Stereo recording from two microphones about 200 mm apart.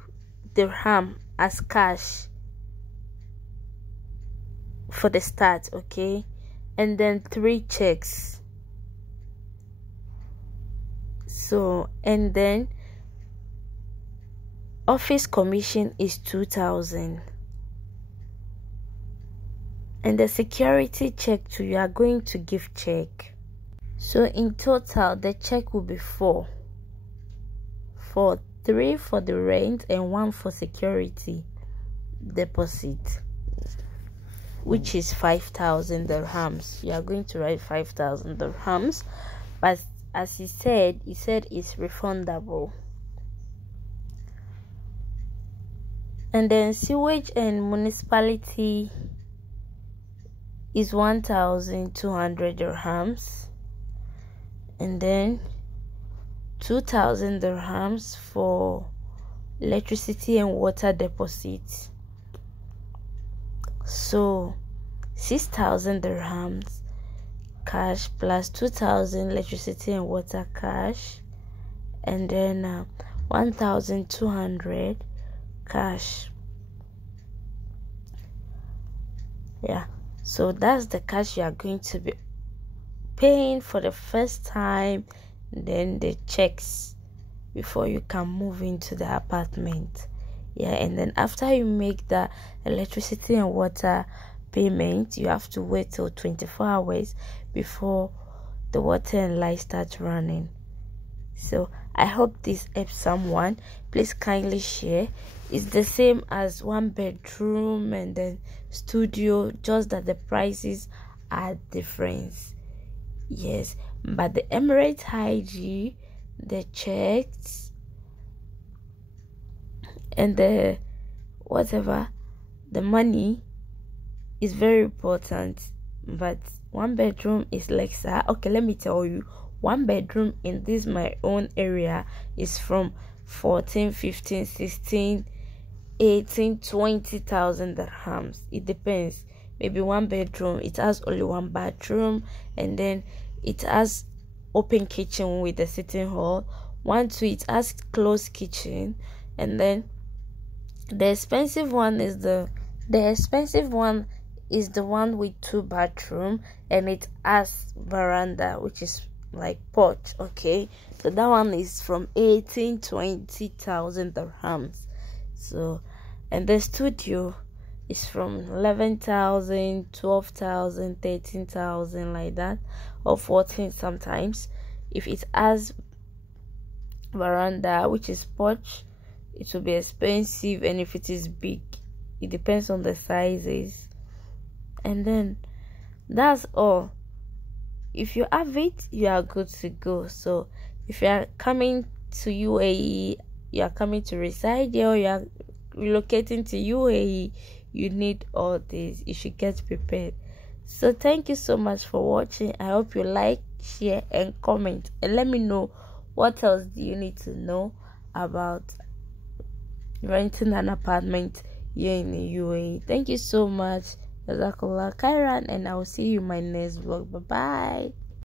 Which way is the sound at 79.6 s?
10° left (ahead or behind).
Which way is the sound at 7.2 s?
10° left (ahead or behind).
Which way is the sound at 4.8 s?
10° left (ahead or behind).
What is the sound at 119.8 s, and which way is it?
A woman's voice, 5° left (ahead or behind).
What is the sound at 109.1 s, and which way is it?
A woman's voice, centre (ahead or behind).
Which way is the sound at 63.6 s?
5° left (ahead or behind).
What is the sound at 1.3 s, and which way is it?
A woman's voice, 10° left (ahead or behind).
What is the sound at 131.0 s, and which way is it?
Speech, 10° left (ahead or behind).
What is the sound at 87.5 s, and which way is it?
A woman's voice, centre (ahead or behind).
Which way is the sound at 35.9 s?
20° left (ahead or behind).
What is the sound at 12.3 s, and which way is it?
Speech, 5° left (ahead or behind).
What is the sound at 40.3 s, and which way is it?
A woman's voice, 10° left (ahead or behind).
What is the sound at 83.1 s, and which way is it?
A woman's voice, 5° left (ahead or behind).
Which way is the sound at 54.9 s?
5° left (ahead or behind).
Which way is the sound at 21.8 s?
10° left (ahead or behind).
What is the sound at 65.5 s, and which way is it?
A woman's voice, 5° left (ahead or behind).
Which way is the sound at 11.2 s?
10° left (ahead or behind).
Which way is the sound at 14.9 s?
Centre (ahead or behind).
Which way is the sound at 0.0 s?
10° left (ahead or behind).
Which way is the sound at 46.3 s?
10° left (ahead or behind).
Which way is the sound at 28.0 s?
15° left (ahead or behind).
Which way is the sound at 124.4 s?
5° left (ahead or behind).